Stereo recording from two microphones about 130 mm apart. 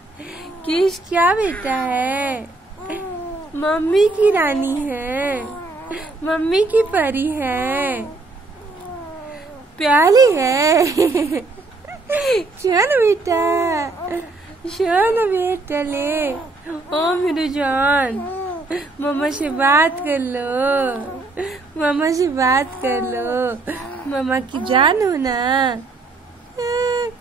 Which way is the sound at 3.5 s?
10° left (ahead or behind).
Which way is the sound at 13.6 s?
20° right (ahead or behind).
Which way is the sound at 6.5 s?
10° right (ahead or behind).